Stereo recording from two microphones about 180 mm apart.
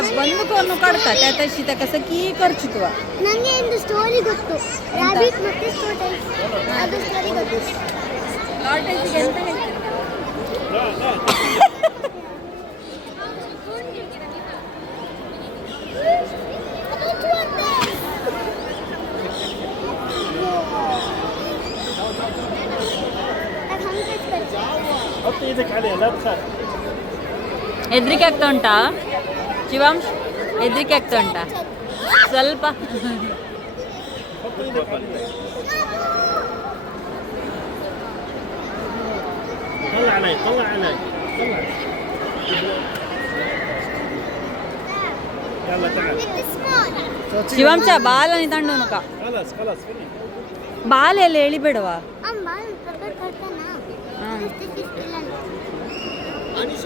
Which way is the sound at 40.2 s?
90° right.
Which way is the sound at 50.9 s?
5° left (ahead or behind).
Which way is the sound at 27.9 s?
5° right (ahead or behind).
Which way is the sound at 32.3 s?
Centre (ahead or behind).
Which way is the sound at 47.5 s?
Centre (ahead or behind).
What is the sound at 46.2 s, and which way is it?
Speech, 55° left (ahead or behind).